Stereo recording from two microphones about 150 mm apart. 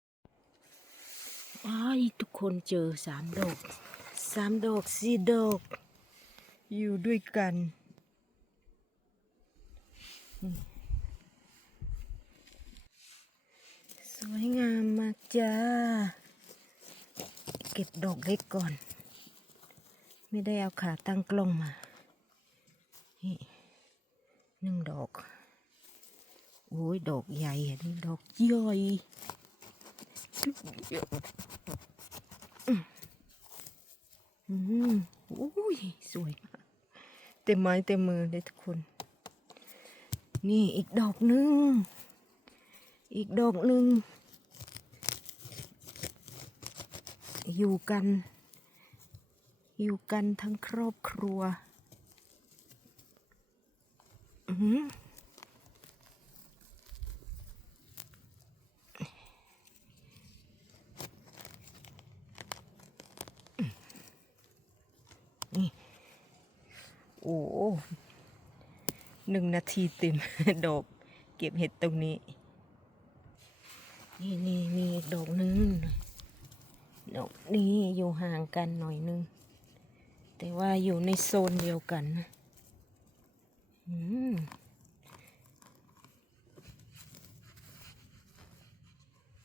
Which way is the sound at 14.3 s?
10° left (ahead or behind).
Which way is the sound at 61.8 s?
55° left (ahead or behind).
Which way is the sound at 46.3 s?
35° left (ahead or behind).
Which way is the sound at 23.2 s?
5° left (ahead or behind).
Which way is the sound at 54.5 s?
10° left (ahead or behind).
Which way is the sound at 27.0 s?
5° left (ahead or behind).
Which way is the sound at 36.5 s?
5° left (ahead or behind).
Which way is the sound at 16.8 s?
40° left (ahead or behind).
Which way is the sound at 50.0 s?
10° left (ahead or behind).